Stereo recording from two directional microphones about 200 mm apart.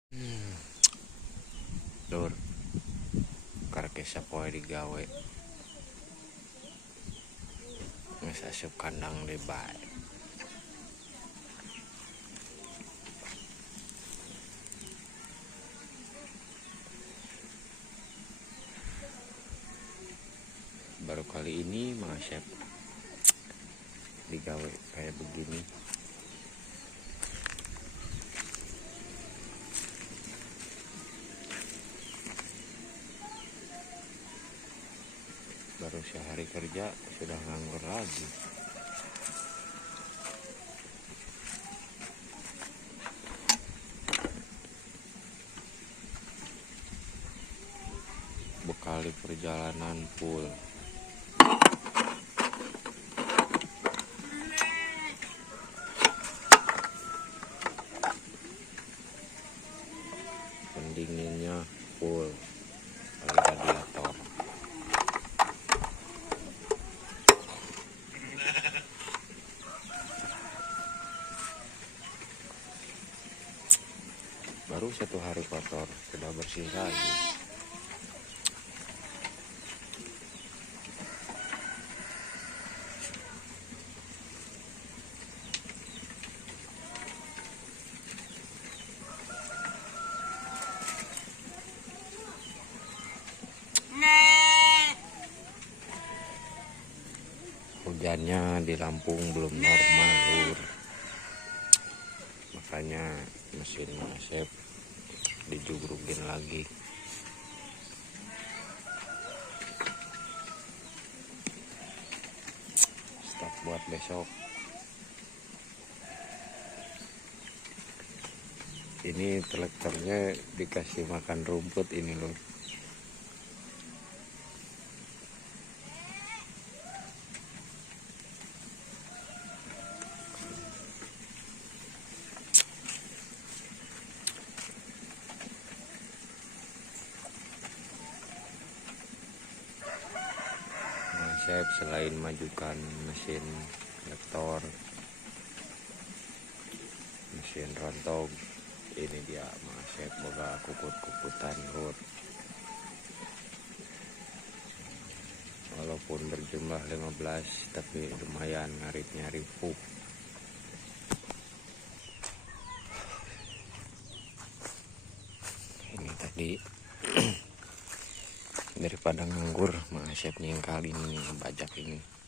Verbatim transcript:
Lur, karek sapoe digawe geus asup kandang deui bae. Baru kali ini Mang Asep digawe kayak begini. Baru sehari kerja sudah nganggur lagi. Bekali perjalanan full. Pendinginnya full. Radiator. Baru satu hari kotor sudah bersih lagi. Hujannya di Lampung belum normal, Lur. Makanya mesin Mang Asep dijugrugin lagi. Stok buat besok. Ini traktornya dikasih makan rumput ini, Lur. Asep selain majukan mesin traktor, mesin rontog, ini dia Mang Asep boga kukut-kukutan, Lur. Walaupun berjumlah lima belas tapi lumayan ngarit-ngarit pup. Ini tadi daripada nganggur Mang Asep nyingkal ini, bajak ini.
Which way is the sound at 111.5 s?
5° right (ahead or behind).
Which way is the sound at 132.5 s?
10° right (ahead or behind).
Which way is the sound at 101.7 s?
25° right (ahead or behind).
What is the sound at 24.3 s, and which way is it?
Speech, 10° right (ahead or behind).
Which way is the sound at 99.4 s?
25° right (ahead or behind).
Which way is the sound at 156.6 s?
5° right (ahead or behind).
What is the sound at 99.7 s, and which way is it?
Speech, 55° right (ahead or behind).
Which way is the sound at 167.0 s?
10° left (ahead or behind).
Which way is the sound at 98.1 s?
5° left (ahead or behind).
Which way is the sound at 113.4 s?
5° right (ahead or behind).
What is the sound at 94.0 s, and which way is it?
Sheep, 55° right (ahead or behind).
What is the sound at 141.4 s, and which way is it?
Speech, 5° right (ahead or behind).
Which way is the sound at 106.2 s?
10° right (ahead or behind).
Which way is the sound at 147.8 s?
5° right (ahead or behind).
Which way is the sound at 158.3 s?
10° right (ahead or behind).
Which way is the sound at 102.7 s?
10° right (ahead or behind).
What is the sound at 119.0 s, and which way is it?
Speech, 5° right (ahead or behind).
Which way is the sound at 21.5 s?
5° right (ahead or behind).